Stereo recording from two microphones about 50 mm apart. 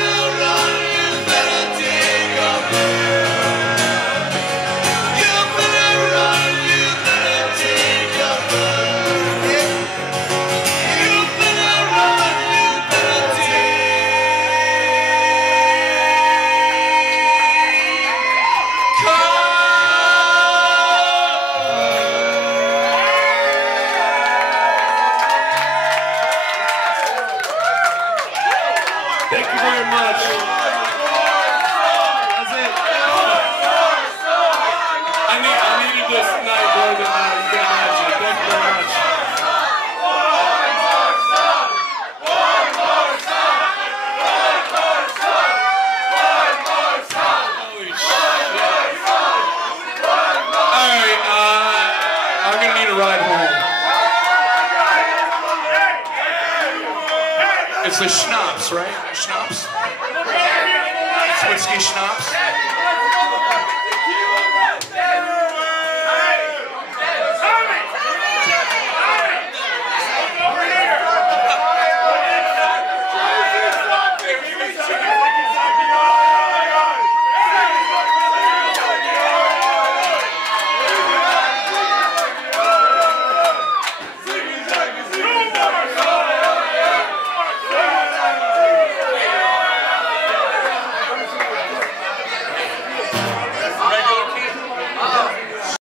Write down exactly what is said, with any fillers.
Thank you very much. That's it. I, need, I needed this night more than uh, you can imagine. Thank you very much. One more song! One more song! One more song! One more song! Holy shit. Alright, uh, I'm gonna need a ride home. It's the schnapps, right? Schnapps? It's whiskey schnapps?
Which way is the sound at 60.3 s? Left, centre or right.
Centre.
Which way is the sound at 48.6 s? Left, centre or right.
Centre.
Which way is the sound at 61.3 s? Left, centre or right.
Centre.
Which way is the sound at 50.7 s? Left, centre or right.
Centre.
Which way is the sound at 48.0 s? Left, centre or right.
Right.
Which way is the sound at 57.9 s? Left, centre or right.
Centre.